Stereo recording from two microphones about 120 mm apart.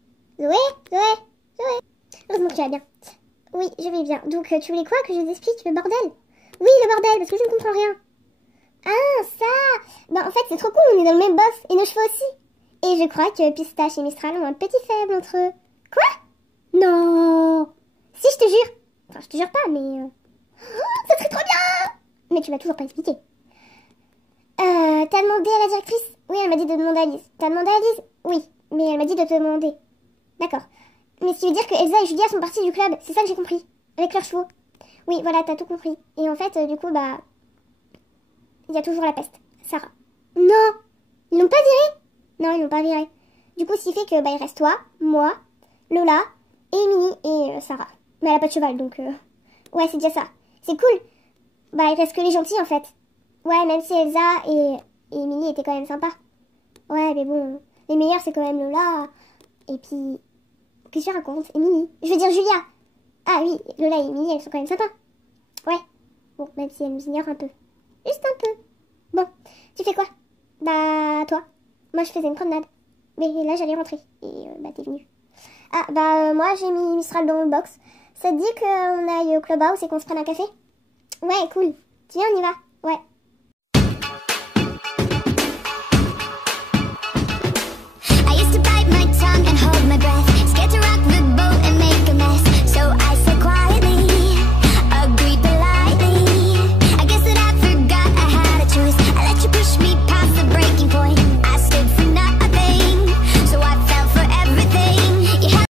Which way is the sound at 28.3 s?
10° left (ahead or behind).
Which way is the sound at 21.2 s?
5° left (ahead or behind).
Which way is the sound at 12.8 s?
5° left (ahead or behind).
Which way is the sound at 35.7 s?
10° left (ahead or behind).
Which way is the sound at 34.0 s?
5° left (ahead or behind).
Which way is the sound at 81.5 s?
5° left (ahead or behind).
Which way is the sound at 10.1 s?
55° left (ahead or behind).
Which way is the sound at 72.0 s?
Centre (ahead or behind).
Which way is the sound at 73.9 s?
5° left (ahead or behind).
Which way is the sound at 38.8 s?
10° left (ahead or behind).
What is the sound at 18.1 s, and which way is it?
Speech, 5° left (ahead or behind).